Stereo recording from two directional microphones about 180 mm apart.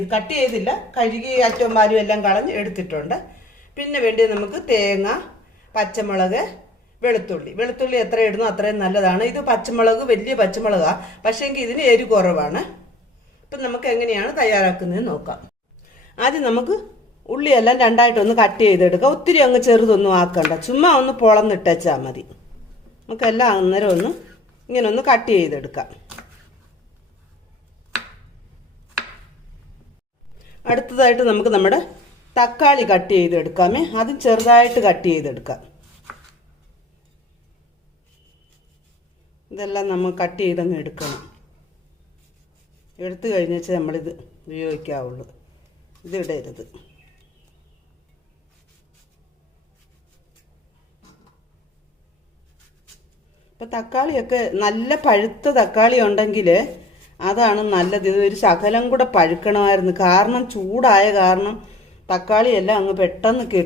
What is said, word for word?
Cut ചെയ്തില്ല, കഴുകി അറ്റവും പാലും എല്ലാം കളഞ്ഞ് എടുത്തിട്ടുണ്ട്. പിന്നെ വേണ്ടി നമുക്ക് തേങ്ങ, പച്ചമുളക്, വെളുത്തുള്ളി. വെളുത്തുള്ളി എത്ര ഇടുന്നോ അത്രയും നല്ലതാണ്. ഇത് പച്ചമുളക് വലിയ പച്ചമുളകാണ്, പക്ഷേ എങ്കിൽ ഇതിന് എരി കുറവാണ്. ഇപ്പം നമുക്ക് എങ്ങനെയാണ് തയ്യാറാക്കുന്നത് നോക്കാം. ആദ്യം നമുക്ക് ഉള്ളിയെല്ലാം രണ്ടായിട്ടൊന്ന് കട്ട് ചെയ്തെടുക്കാം. ഒത്തിരി അങ്ങ് ചെറുതൊന്നും ആക്കണ്ട, ചുമ്മാ ഒന്ന് പൊളന്നിട്ടാൽ മതി. നമുക്കെല്ലാം അന്നേരം ഒന്ന് ഇങ്ങനെ ഒന്ന് കട്ട് ചെയ്തെടുക്കാം. അടുത്തതായിട്ട് നമുക്ക് നമ്മുടെ തക്കാളി കട്ട് ചെയ്തെടുക്കാമേ. അതും ചെറുതായിട്ട് കട്ട് ചെയ്തെടുക്കാം. ഇതെല്ലാം നമ്മൾ കട്ട് ചെയ്തങ്ങ് എടുക്കണം. എടുത്തു കഴിഞ്ഞാൽ നമ്മളിത് ഉപയോഗിക്കാവുള്ളൂ. ഇത് ഇടരുത്. ഇപ്പം തക്കാളിയൊക്കെ നല്ല പഴുത്ത തക്കാളി ഉണ്ടെങ്കിൽ അതാണ് നല്ലത്. ഇത് ഒരു ശകലം കൂടെ പഴുക്കണമായിരുന്നു. കാരണം ചൂടായ കാരണം തക്കാളിയെല്ലാം അങ്ങ് പെട്ടെന്ന്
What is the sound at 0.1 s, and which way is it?
Speech, 35° left (ahead or behind).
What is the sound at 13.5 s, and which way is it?
Speech, 50° left (ahead or behind).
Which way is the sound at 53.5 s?
35° left (ahead or behind).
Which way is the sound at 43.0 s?
30° left (ahead or behind).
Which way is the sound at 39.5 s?
30° left (ahead or behind).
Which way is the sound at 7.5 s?
50° left (ahead or behind).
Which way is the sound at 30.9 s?
40° left (ahead or behind).